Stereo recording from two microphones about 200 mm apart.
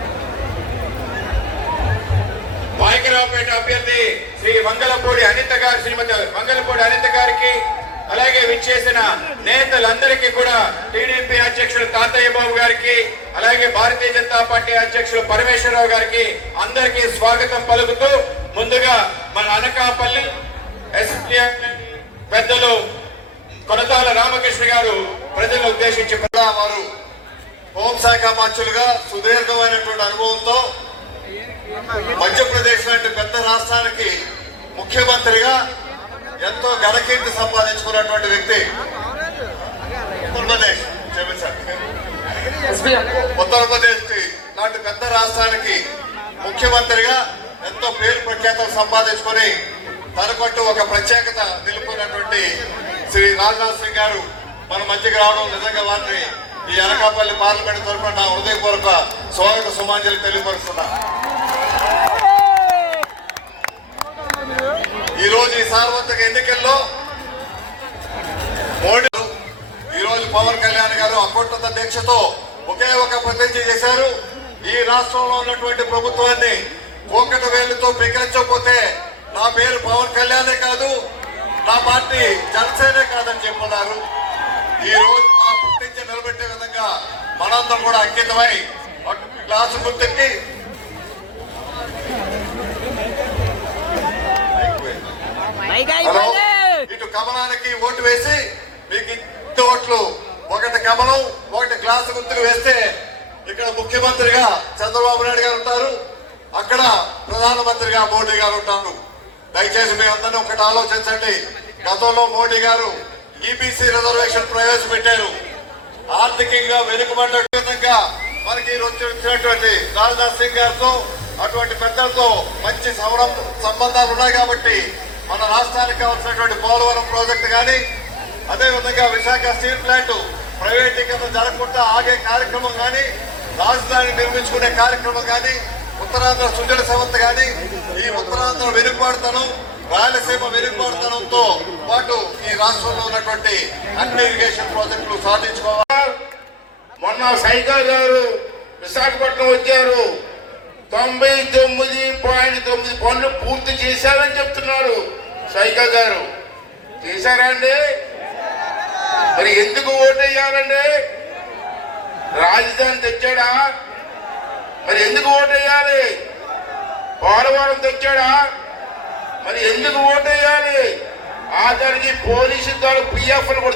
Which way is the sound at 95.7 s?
20° left (ahead or behind).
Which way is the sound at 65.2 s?
25° left (ahead or behind).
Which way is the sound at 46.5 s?
25° left (ahead or behind).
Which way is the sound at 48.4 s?
25° left (ahead or behind).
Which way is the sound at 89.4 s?
25° left (ahead or behind).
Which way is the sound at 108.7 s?
30° left (ahead or behind).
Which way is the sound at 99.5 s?
25° left (ahead or behind).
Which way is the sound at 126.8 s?
25° left (ahead or behind).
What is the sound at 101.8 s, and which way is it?
A man's voice, 10° right (ahead or behind).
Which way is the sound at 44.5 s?
25° left (ahead or behind).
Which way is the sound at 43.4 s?
25° left (ahead or behind).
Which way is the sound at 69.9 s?
30° left (ahead or behind).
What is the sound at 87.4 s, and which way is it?
A man's voice, 25° left (ahead or behind).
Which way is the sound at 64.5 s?
55° right (ahead or behind).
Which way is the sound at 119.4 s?
25° left (ahead or behind).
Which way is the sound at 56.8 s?
25° left (ahead or behind).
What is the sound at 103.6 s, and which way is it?
A man's voice, 45° right (ahead or behind).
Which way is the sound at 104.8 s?
20° left (ahead or behind).